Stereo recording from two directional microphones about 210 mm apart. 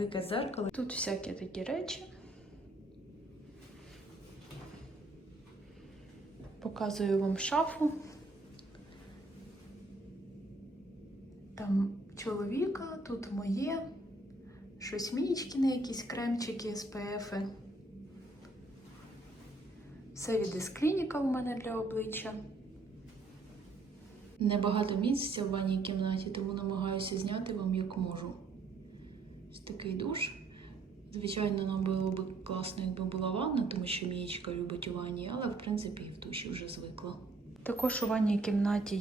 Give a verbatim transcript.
Велике зеркало. Тут всякі такі речі. Показую вам шафу. Там чоловіка, тут моє. Щось Мієчкіни, якісь кремчики, ес пе ефи. Все від Ес-Клініка у мене для обличчя. Небагато місця в ванній кімнаті, тому намагаюся зняти вам як можу. Ось такий душ. Звичайно, нам було б класно, якби була ванна, тому що Мієчка любить у ванні, але в принципі і в душі вже звикла. Також у ванній кімнаті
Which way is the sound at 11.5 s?
15° left (ahead or behind).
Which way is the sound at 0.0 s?
25° left (ahead or behind).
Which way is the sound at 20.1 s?
15° left (ahead or behind).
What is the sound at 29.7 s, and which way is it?
A woman's voice, 25° right (ahead or behind).